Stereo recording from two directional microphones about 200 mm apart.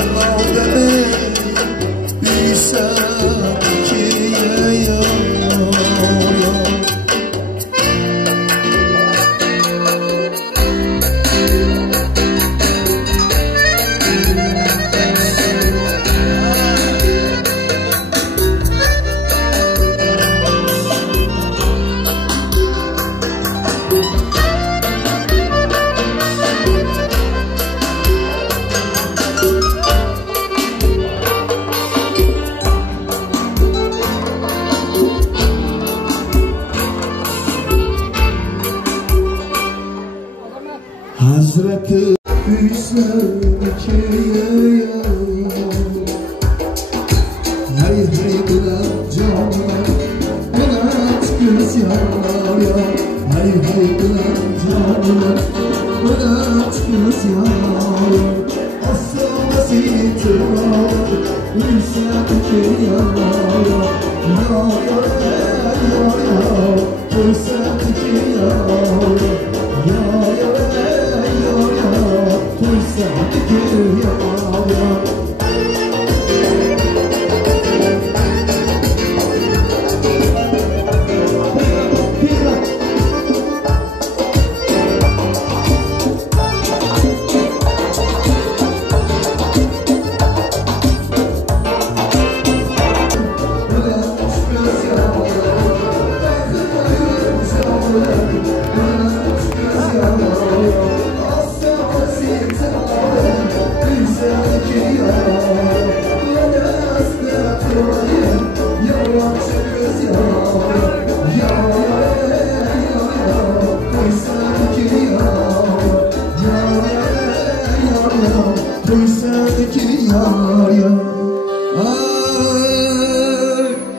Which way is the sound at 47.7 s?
50° right (ahead or behind).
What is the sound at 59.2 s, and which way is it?
Music, 40° right (ahead or behind).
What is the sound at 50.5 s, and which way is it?
Music, 55° right (ahead or behind).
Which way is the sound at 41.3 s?
5° left (ahead or behind).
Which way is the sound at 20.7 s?
35° right (ahead or behind).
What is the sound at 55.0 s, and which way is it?
Music, 30° right (ahead or behind).